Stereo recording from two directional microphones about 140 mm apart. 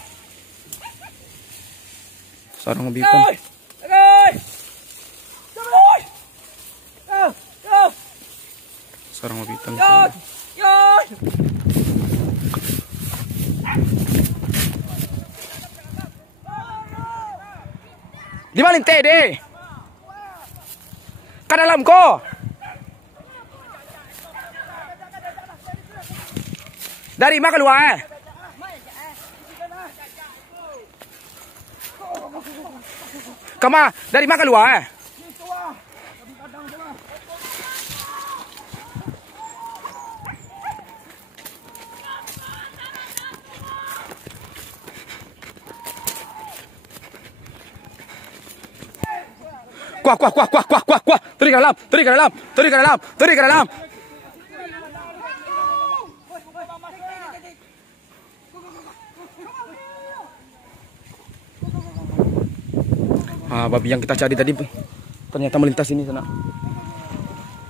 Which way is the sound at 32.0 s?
20° right (ahead or behind).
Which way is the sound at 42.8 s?
45° right (ahead or behind).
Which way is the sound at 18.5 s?
25° left (ahead or behind).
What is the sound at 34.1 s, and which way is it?
A man's voice, 15° left (ahead or behind).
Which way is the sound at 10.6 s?
45° right (ahead or behind).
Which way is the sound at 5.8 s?
50° right (ahead or behind).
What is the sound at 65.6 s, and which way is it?
Speech, 30° left (ahead or behind).